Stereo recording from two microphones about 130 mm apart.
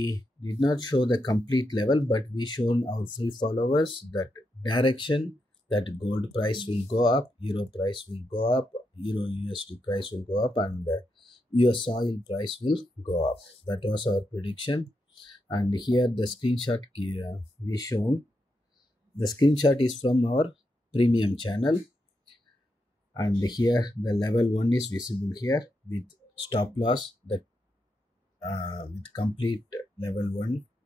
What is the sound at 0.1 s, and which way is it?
Speech, 35° left (ahead or behind).